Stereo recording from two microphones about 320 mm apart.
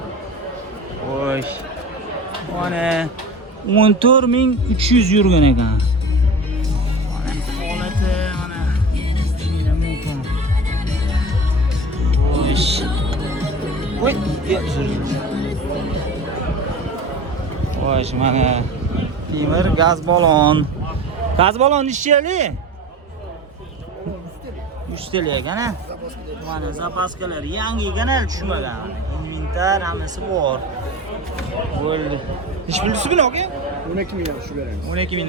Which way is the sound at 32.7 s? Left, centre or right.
Right.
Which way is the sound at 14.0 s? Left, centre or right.
Centre.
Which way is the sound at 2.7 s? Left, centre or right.
Centre.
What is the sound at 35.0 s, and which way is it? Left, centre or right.
Speech, centre.